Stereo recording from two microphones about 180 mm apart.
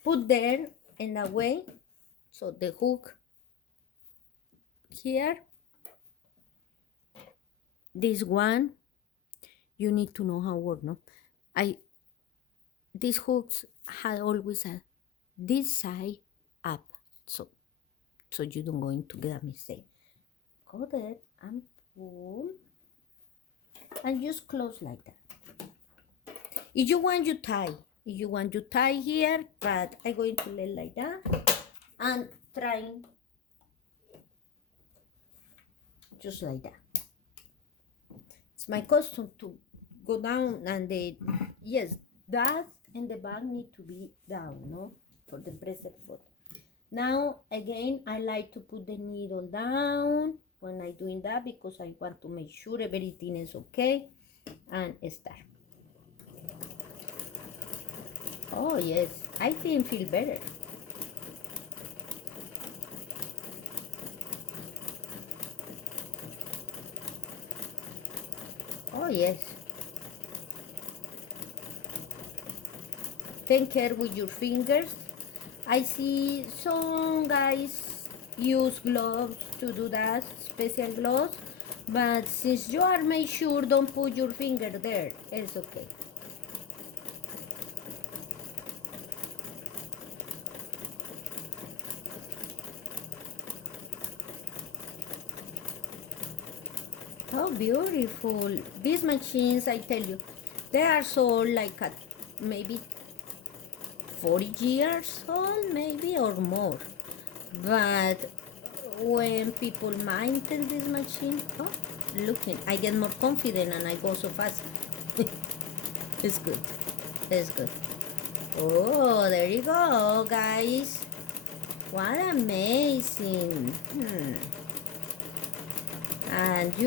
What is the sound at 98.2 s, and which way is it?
Speech, 60° left (ahead or behind).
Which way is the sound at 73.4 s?
70° left (ahead or behind).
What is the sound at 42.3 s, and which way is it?
A woman's voice, 70° left (ahead or behind).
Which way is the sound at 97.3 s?
90° left.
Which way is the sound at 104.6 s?
80° left.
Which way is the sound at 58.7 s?
70° left (ahead or behind).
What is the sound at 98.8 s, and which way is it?
A woman's voice, 75° left (ahead or behind).